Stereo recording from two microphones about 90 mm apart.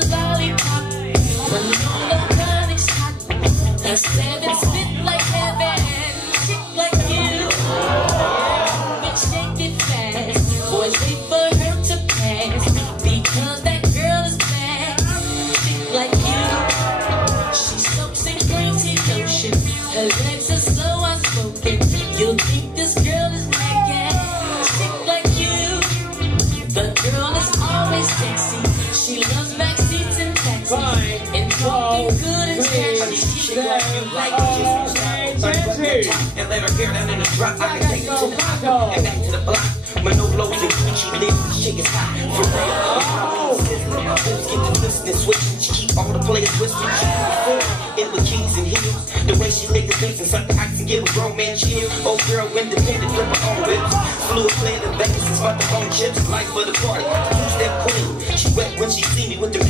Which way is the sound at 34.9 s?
15° right (ahead or behind).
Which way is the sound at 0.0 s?
15° right (ahead or behind).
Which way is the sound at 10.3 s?
15° right (ahead or behind).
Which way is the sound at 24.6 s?
15° right (ahead or behind).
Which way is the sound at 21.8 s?
15° right (ahead or behind).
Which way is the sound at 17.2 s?
15° right (ahead or behind).